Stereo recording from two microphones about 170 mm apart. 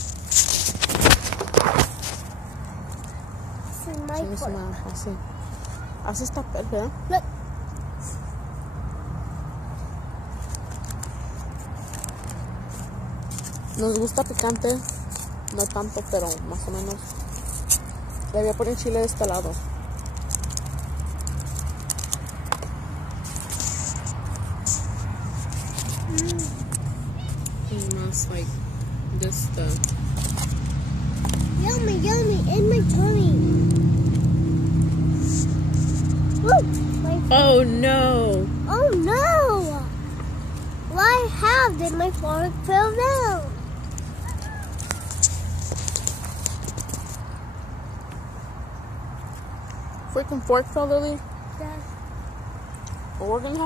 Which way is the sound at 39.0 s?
Centre (ahead or behind).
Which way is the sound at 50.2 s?
20° left (ahead or behind).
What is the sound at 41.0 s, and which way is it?
A child's voice, centre (ahead or behind).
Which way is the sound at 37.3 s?
50° left (ahead or behind).